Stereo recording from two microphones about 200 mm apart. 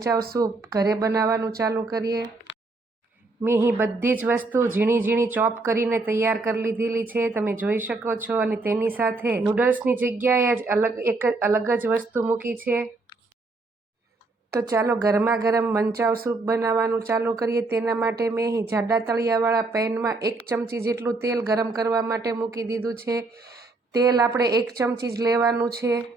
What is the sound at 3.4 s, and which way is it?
Speech, 10° right (ahead or behind).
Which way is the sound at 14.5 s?
15° right (ahead or behind).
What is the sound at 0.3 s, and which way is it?
Speech, 15° right (ahead or behind).